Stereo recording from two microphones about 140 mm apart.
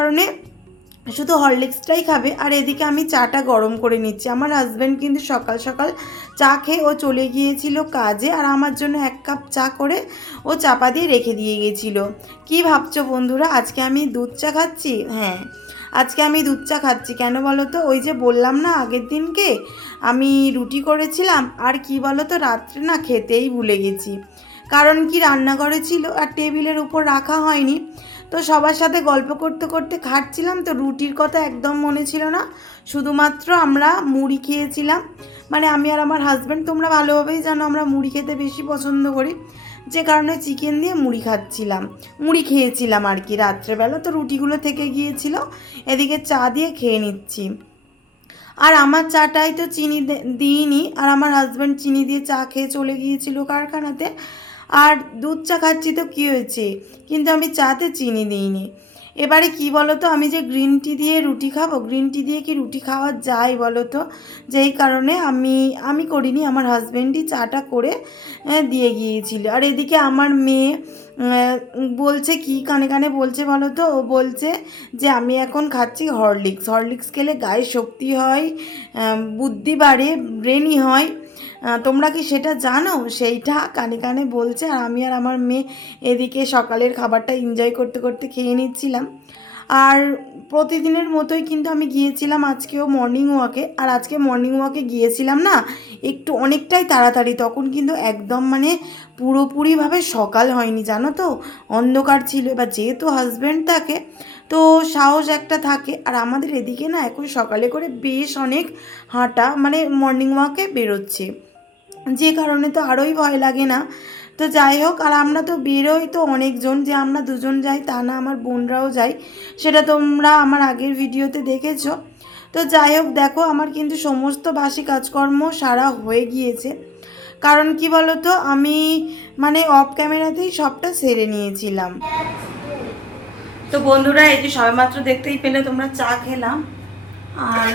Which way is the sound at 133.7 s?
10° right (ahead or behind).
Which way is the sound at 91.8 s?
30° left (ahead or behind).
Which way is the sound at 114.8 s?
25° left (ahead or behind).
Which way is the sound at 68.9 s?
30° left (ahead or behind).